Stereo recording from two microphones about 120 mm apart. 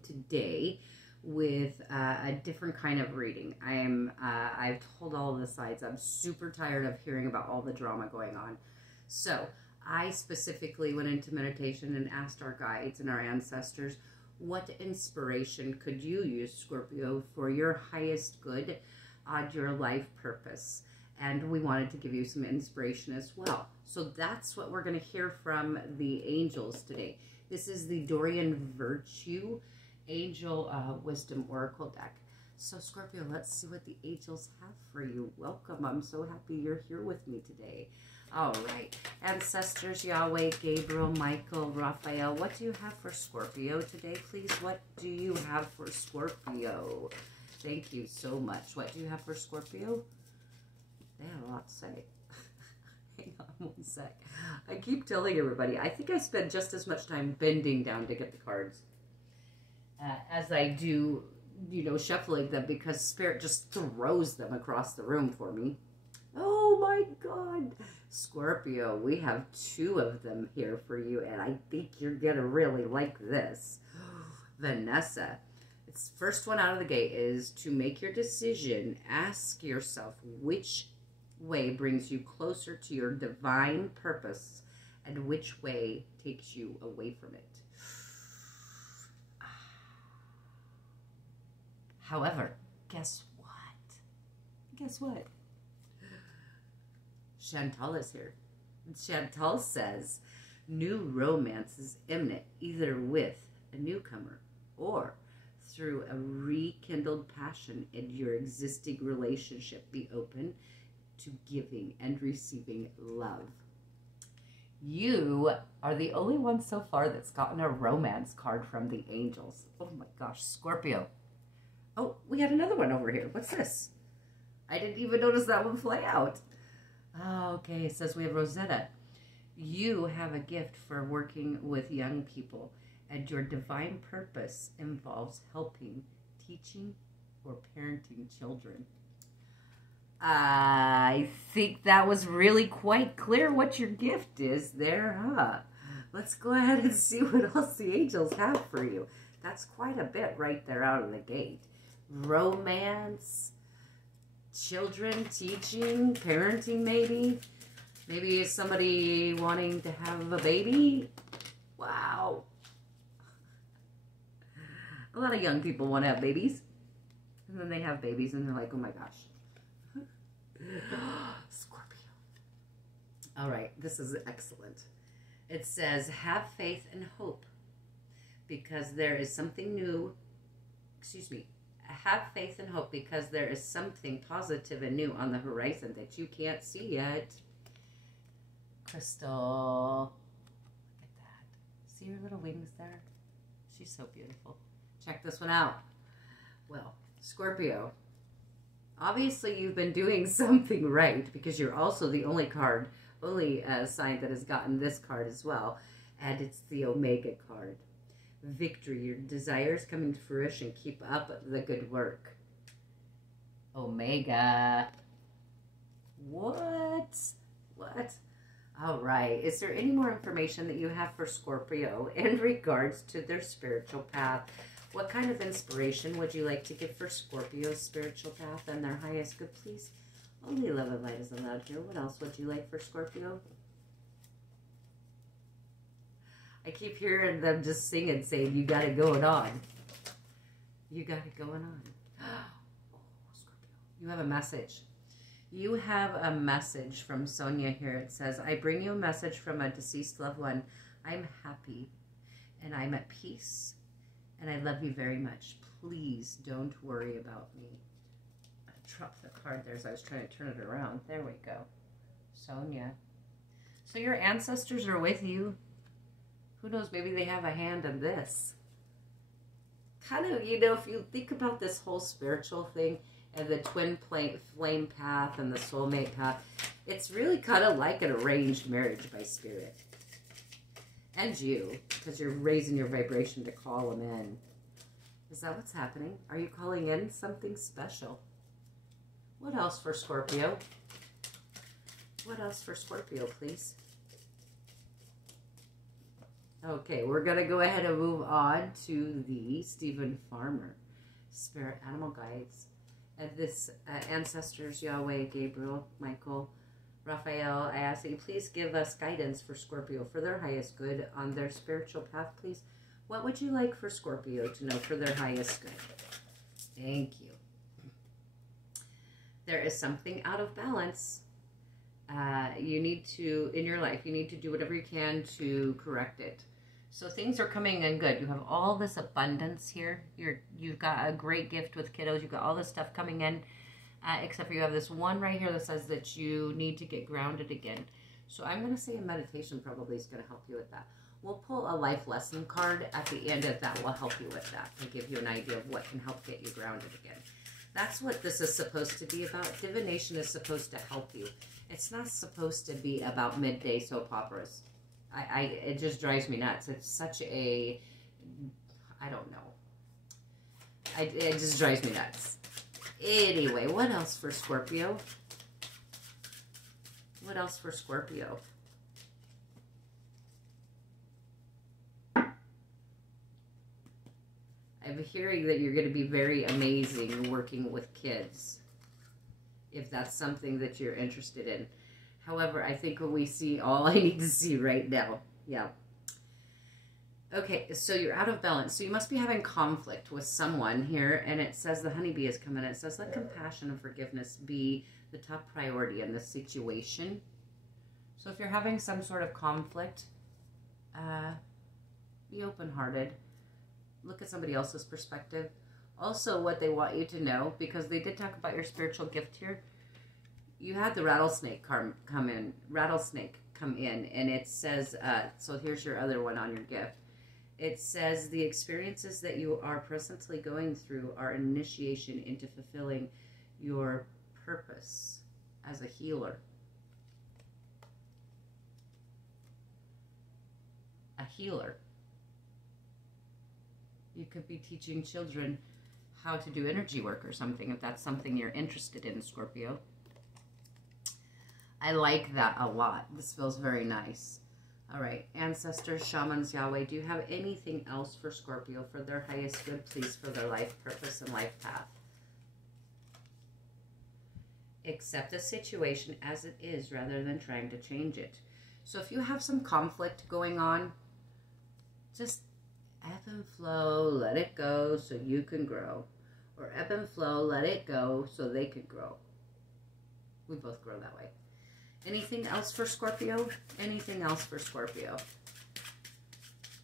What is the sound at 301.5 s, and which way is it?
Speech, 30° right (ahead or behind).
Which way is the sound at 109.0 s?
20° right (ahead or behind).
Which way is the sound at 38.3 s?
35° right (ahead or behind).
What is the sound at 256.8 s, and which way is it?
A woman's voice, 20° right (ahead or behind).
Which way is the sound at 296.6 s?
30° right (ahead or behind).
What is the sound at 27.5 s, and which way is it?
Speech, 25° right (ahead or behind).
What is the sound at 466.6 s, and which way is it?
Speech, 25° right (ahead or behind).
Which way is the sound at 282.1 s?
30° right (ahead or behind).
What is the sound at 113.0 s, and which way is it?
Speech, 20° right (ahead or behind).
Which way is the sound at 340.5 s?
30° right (ahead or behind).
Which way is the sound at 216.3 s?
20° right (ahead or behind).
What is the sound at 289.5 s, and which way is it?
Speech, 35° right (ahead or behind).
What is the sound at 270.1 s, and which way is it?
Speech, 25° right (ahead or behind).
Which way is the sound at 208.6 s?
20° right (ahead or behind).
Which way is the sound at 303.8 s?
25° right (ahead or behind).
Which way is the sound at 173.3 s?
25° right (ahead or behind).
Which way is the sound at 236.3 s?
25° right (ahead or behind).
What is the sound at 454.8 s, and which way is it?
Speech, 25° right (ahead or behind).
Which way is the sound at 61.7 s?
30° right (ahead or behind).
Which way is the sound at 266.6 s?
30° right (ahead or behind).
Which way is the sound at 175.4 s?
25° right (ahead or behind).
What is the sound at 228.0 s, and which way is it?
A woman's voice, 20° right (ahead or behind).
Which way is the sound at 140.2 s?
25° right (ahead or behind).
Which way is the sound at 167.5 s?
20° right (ahead or behind).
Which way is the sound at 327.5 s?
30° right (ahead or behind).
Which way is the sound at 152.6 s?
25° right (ahead or behind).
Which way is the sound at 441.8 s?
20° right (ahead or behind).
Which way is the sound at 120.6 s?
15° right (ahead or behind).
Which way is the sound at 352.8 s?
30° right (ahead or behind).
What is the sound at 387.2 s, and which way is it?
Speech, 25° right (ahead or behind).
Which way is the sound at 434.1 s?
40° right (ahead or behind).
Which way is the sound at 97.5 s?
25° right (ahead or behind).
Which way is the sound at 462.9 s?
30° right (ahead or behind).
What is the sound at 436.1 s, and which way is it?
Speech, 30° right (ahead or behind).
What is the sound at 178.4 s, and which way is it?
Speech, 25° right (ahead or behind).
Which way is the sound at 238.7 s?
25° right (ahead or behind).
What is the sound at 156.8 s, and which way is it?
Speech, 25° right (ahead or behind).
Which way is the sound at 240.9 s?
20° right (ahead or behind).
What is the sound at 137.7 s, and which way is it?
Speech, 25° right (ahead or behind).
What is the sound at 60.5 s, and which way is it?
Speech, 20° right (ahead or behind).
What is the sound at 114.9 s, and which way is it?
Speech, 45° right (ahead or behind).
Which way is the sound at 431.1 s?
40° right (ahead or behind).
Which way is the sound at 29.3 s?
30° right (ahead or behind).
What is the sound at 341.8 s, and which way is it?
Speech, 30° right (ahead or behind).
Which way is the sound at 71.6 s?
25° right (ahead or behind).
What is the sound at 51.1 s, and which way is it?
Speech, 30° right (ahead or behind).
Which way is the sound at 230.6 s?
20° right (ahead or behind).